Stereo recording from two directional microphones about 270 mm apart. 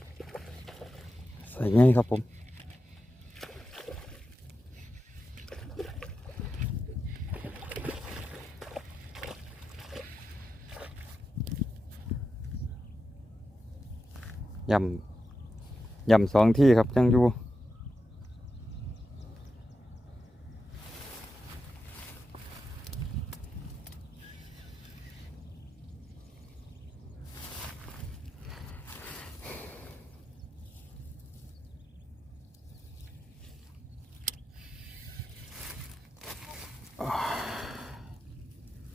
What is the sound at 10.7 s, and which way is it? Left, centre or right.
Walk, centre.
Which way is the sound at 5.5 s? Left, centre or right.
Centre.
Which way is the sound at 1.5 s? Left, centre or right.
Centre.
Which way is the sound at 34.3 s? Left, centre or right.
Right.